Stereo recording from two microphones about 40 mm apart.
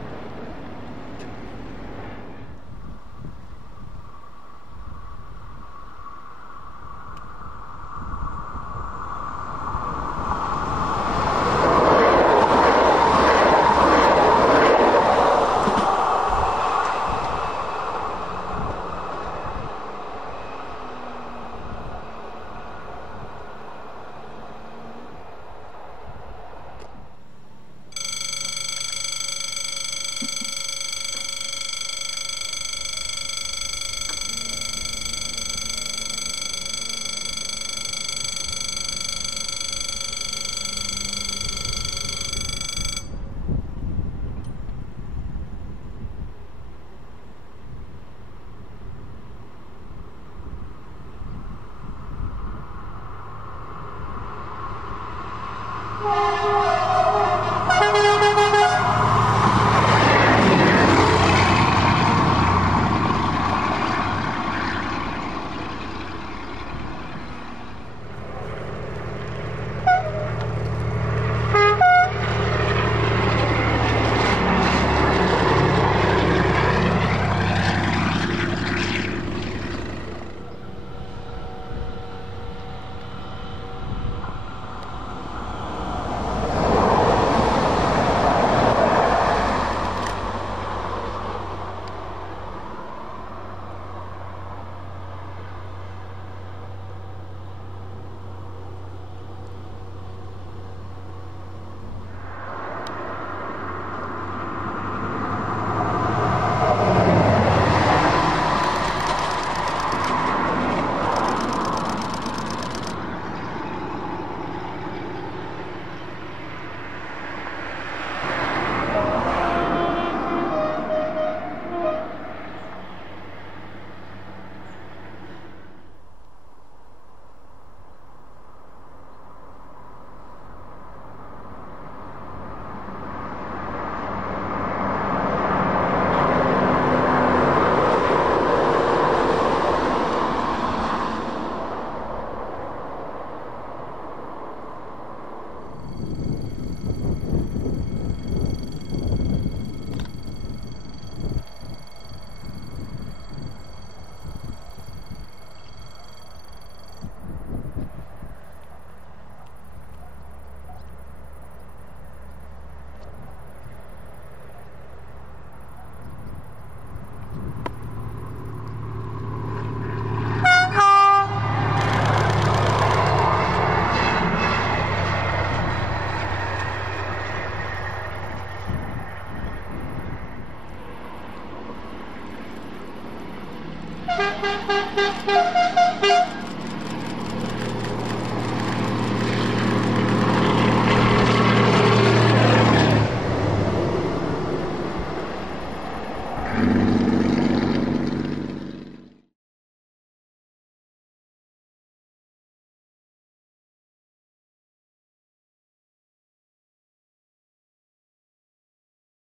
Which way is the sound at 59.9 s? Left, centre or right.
Right.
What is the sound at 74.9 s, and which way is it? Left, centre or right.
Vehicle, left.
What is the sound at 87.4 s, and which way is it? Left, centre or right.
Vehicle, centre.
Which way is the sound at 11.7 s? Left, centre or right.
Right.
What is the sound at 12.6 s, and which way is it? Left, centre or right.
Vehicle, right.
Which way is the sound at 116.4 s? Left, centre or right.
Left.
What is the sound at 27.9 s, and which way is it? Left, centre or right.
Telephone, centre.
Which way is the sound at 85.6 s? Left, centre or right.
Left.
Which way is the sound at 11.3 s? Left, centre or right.
Centre.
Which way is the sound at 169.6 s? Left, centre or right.
Centre.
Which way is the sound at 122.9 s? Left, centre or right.
Centre.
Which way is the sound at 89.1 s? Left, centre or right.
Centre.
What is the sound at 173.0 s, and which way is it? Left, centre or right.
Vehicle, centre.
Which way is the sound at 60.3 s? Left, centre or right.
Centre.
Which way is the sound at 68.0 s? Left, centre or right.
Left.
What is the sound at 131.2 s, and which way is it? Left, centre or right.
Vehicle, right.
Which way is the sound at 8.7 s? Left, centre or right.
Right.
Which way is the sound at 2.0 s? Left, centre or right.
Centre.